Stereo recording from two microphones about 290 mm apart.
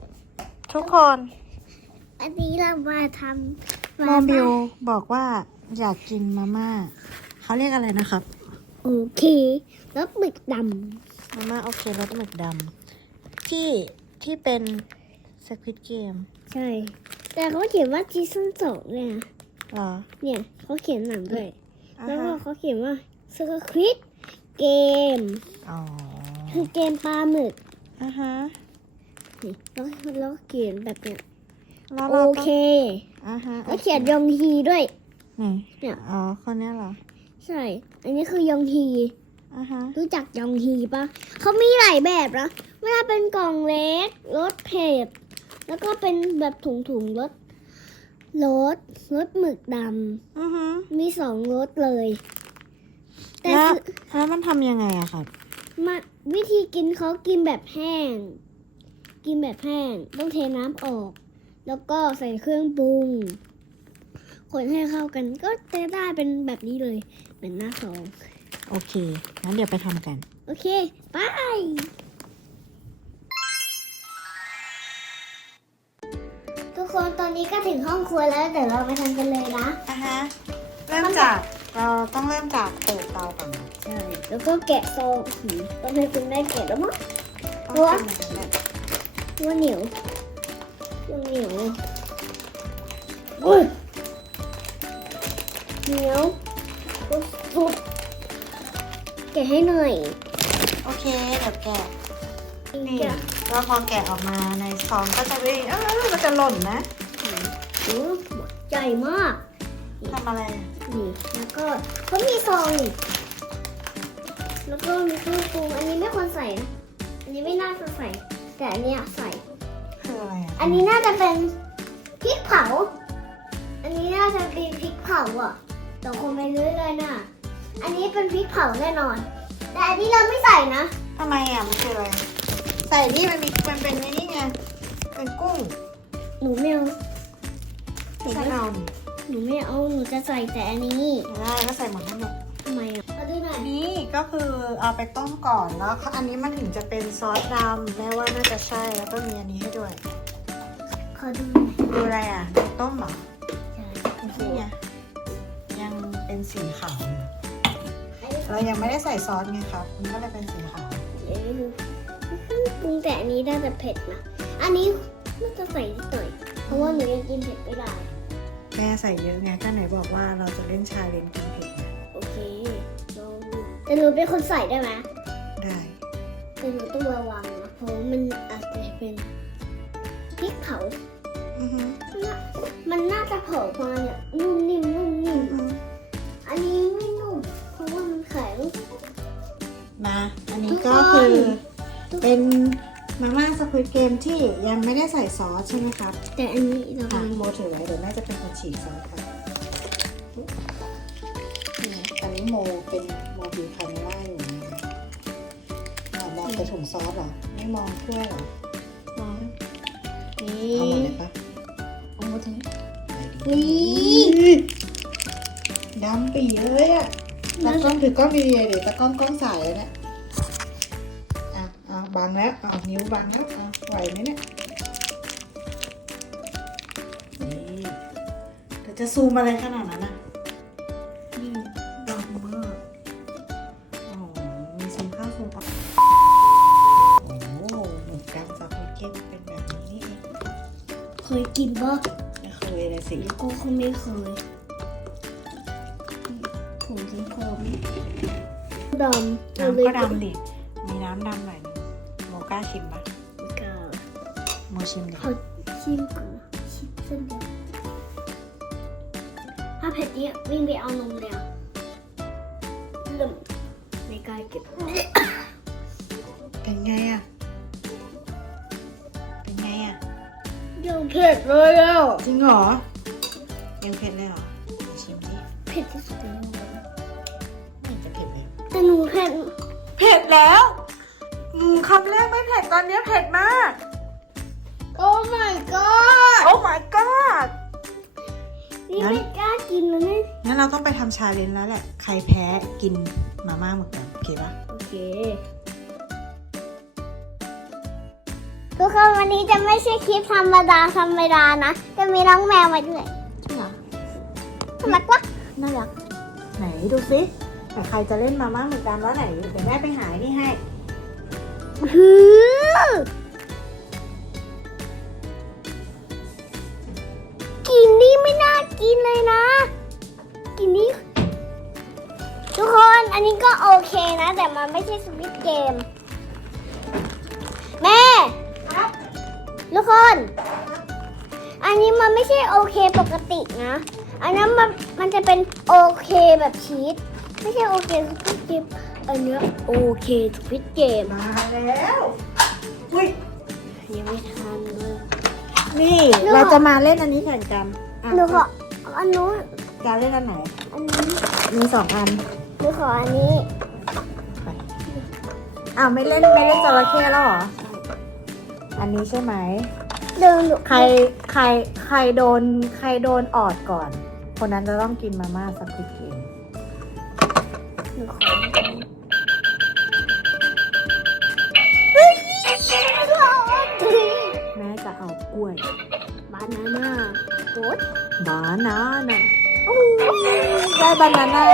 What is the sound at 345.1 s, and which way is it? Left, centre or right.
Music, left.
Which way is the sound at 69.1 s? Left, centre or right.
Centre.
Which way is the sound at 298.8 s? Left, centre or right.
Centre.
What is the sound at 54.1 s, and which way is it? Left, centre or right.
Speech, centre.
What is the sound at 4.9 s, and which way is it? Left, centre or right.
Speech, centre.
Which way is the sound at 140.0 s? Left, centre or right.
Centre.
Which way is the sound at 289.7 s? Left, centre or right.
Centre.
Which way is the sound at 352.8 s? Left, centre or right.
Centre.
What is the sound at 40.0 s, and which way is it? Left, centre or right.
A child's voice, centre.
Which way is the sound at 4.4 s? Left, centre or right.
Right.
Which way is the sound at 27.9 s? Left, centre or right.
Centre.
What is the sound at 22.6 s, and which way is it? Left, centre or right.
Speech, right.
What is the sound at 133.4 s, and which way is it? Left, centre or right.
Music, centre.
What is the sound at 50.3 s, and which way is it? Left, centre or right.
Speech, centre.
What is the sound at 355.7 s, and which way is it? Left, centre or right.
A woman's voice, centre.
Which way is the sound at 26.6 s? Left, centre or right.
Centre.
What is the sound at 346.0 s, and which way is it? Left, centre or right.
Speech, centre.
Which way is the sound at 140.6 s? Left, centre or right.
Right.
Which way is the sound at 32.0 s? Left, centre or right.
Centre.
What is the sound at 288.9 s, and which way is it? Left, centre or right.
Music, centre.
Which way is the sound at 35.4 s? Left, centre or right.
Centre.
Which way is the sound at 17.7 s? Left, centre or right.
Centre.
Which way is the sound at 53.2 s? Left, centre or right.
Centre.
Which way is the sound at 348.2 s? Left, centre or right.
Centre.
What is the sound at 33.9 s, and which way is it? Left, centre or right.
A child's voice, centre.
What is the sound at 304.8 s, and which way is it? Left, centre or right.
A child's voice, centre.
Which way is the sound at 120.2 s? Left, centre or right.
Centre.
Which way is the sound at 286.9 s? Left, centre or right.
Centre.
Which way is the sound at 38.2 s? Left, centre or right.
Centre.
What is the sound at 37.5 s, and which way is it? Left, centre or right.
A woman's voice, right.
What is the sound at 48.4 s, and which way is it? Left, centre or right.
A woman's voice, centre.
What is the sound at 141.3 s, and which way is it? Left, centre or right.
A child's voice, centre.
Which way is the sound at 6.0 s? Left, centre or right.
Right.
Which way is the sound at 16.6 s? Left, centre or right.
Right.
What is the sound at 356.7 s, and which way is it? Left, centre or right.
Speech, centre.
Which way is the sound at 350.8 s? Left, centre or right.
Centre.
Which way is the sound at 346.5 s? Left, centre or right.
Centre.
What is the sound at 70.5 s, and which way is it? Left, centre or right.
A woman's voice, centre.